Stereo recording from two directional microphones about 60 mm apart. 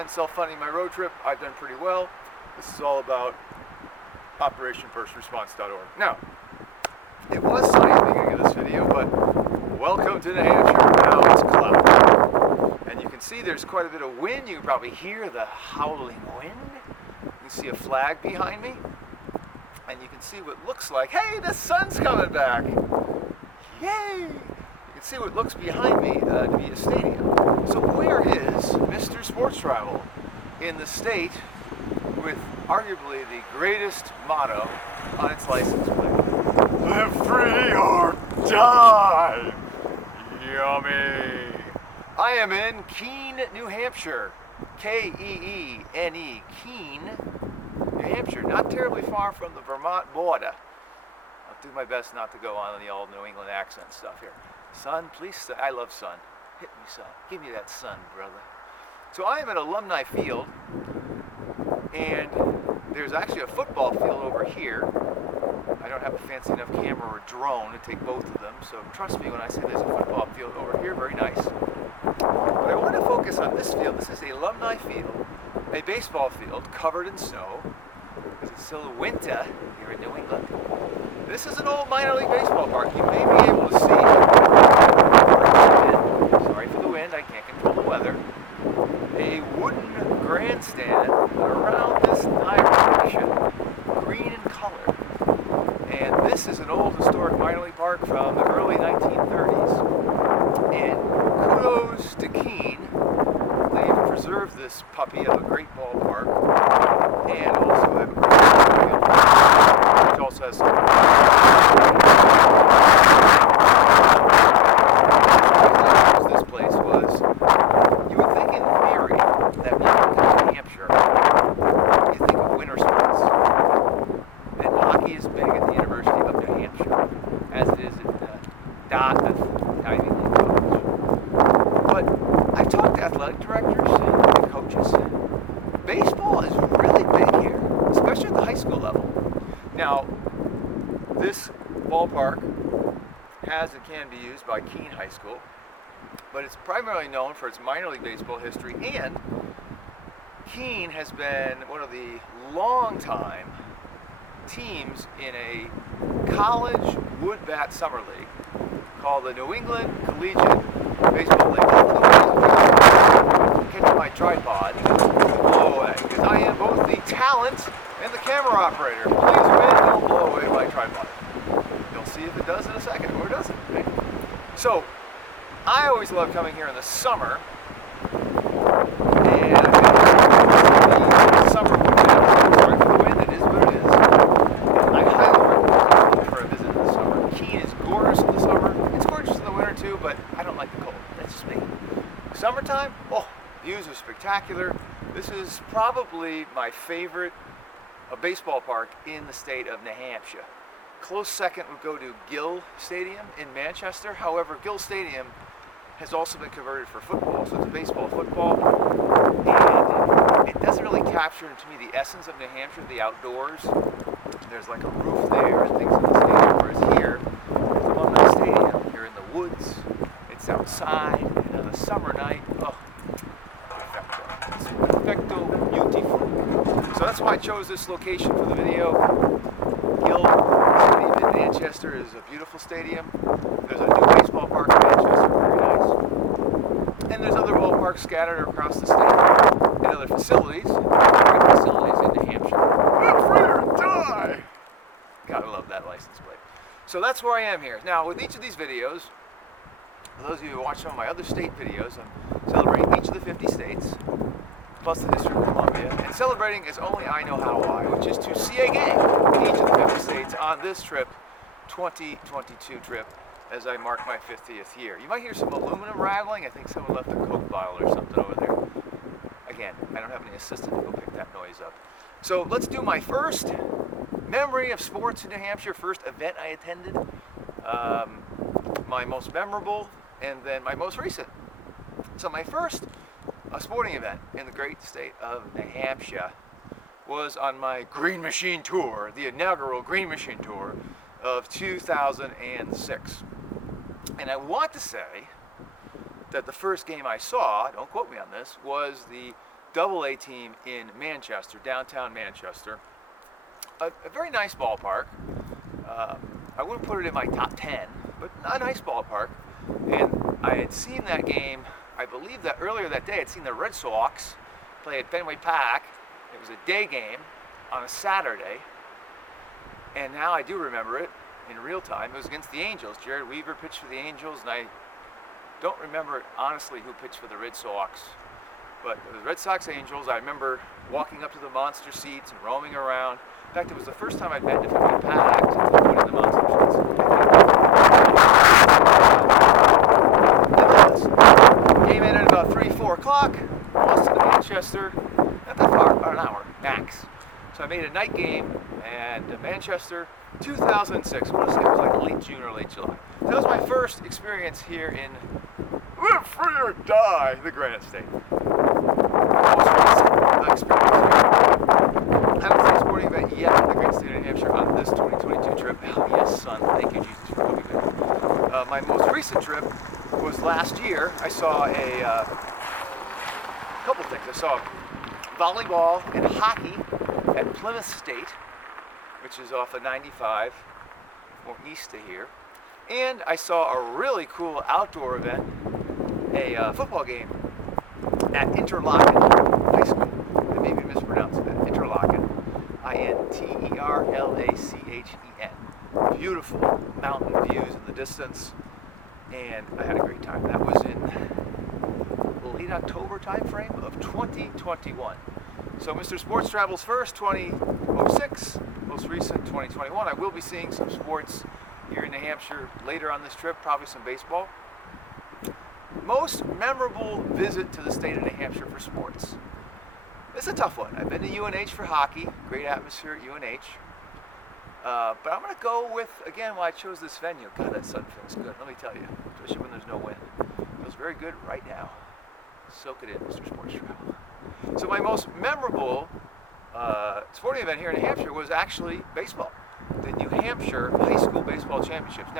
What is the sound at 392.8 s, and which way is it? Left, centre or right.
Speech, right.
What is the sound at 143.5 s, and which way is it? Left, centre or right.
Speech, right.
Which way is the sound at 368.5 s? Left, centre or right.
Centre.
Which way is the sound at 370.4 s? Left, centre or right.
Right.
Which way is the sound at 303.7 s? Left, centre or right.
Right.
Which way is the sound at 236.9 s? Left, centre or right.
Centre.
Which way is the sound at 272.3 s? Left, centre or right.
Centre.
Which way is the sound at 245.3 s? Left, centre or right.
Right.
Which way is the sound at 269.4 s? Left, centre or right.
Right.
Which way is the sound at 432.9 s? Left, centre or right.
Centre.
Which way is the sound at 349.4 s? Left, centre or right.
Right.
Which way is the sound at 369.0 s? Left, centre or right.
Centre.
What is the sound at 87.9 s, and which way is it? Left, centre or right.
Wind noise, right.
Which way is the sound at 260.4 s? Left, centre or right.
Right.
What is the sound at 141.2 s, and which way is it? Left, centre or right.
Speech, right.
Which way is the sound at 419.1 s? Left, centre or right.
Centre.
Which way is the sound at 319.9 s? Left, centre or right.
Right.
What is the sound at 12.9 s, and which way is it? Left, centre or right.
Speech, right.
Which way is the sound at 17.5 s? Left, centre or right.
Right.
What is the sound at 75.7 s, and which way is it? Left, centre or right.
Speech, right.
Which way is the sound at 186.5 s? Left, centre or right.
Centre.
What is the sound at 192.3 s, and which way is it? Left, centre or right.
Speech, right.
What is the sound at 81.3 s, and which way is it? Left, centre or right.
Speech, right.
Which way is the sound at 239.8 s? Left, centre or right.
Centre.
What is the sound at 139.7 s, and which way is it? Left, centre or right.
Speech, right.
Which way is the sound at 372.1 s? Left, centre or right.
Left.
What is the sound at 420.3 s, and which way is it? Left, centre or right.
Speech, centre.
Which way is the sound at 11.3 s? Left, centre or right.
Right.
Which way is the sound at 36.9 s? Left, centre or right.
Right.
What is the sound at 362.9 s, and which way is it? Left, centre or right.
Speech, centre.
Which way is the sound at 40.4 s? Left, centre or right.
Right.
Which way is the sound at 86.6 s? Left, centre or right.
Right.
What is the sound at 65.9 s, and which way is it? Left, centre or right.
Speech, right.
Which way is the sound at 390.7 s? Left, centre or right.
Centre.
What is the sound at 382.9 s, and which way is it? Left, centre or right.
Speech, right.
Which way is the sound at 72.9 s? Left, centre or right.
Right.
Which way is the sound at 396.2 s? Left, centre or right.
Centre.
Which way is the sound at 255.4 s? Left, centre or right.
Left.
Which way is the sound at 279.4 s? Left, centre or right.
Right.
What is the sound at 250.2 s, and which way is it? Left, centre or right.
Speech, centre.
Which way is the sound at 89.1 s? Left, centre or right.
Right.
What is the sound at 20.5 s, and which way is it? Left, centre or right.
Speech, right.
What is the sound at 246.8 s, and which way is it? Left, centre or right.
Speech, right.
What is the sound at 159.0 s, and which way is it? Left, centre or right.
Speech, right.